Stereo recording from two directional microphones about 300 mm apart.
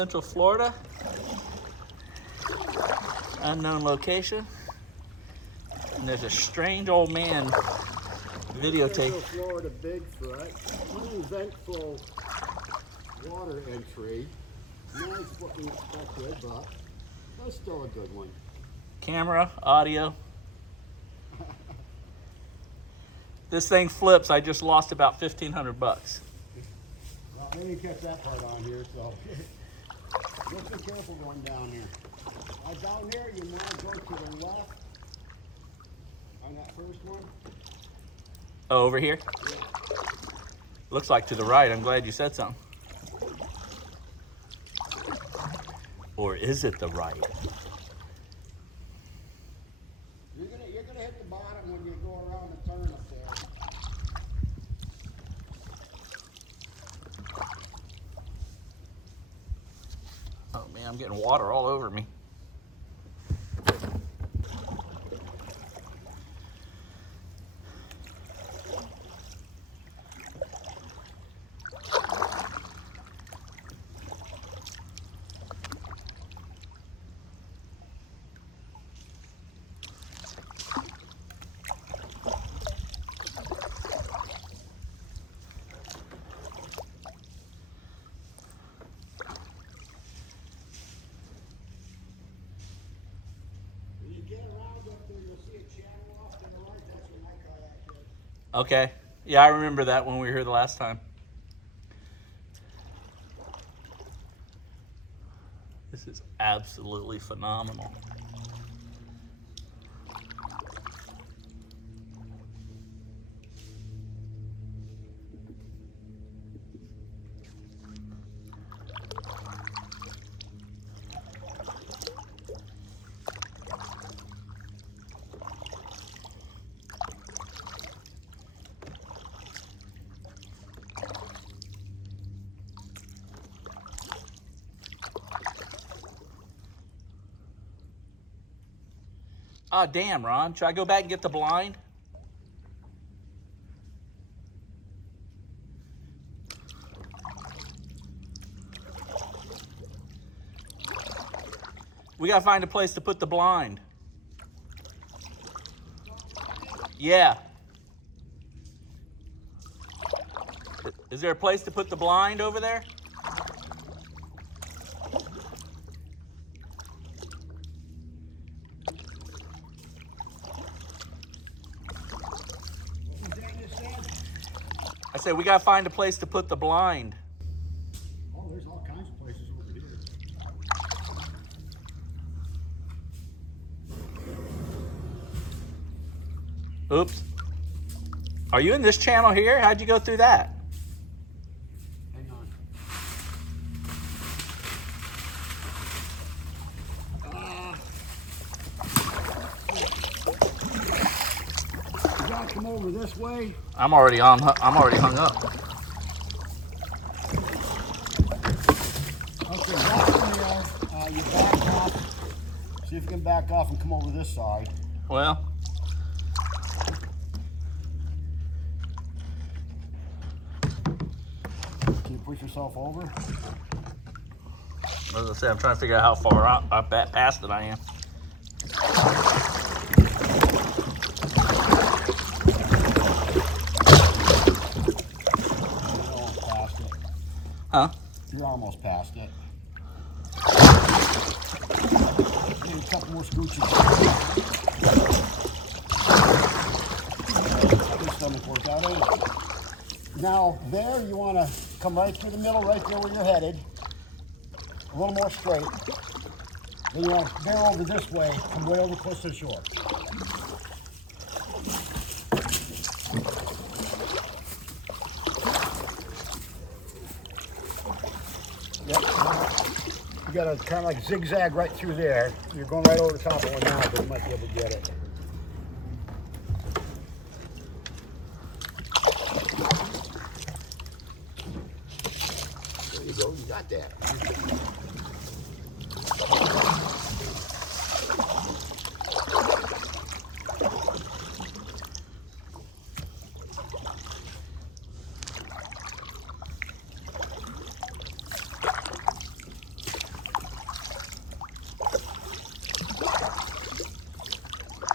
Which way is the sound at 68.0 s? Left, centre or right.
Right.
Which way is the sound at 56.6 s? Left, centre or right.
Centre.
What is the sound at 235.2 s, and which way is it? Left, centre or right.
Boat, right.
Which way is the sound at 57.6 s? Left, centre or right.
Centre.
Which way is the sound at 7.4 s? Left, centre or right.
Centre.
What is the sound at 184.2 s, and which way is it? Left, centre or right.
Vehicle, centre.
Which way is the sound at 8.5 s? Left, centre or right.
Centre.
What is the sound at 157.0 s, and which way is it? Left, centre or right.
Speech, centre.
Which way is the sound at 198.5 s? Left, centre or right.
Centre.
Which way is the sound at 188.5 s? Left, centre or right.
Centre.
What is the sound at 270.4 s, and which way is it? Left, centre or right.
Speech, centre.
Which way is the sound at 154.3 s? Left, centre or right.
Right.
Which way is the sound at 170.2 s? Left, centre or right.
Right.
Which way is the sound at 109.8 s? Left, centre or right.
Centre.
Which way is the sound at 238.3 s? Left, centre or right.
Left.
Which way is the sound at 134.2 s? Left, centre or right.
Right.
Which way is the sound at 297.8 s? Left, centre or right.
Centre.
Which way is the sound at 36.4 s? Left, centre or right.
Left.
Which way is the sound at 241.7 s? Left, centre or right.
Right.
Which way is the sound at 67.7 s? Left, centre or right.
Centre.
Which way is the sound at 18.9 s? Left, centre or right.
Centre.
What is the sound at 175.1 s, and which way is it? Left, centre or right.
Speech, centre.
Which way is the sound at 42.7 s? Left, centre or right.
Right.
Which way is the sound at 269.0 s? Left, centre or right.
Centre.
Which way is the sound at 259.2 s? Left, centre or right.
Centre.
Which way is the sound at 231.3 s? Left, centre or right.
Centre.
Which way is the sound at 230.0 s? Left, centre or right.
Right.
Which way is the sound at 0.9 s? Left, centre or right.
Right.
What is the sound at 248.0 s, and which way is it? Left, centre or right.
Rowboat, centre.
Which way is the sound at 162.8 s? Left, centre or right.
Centre.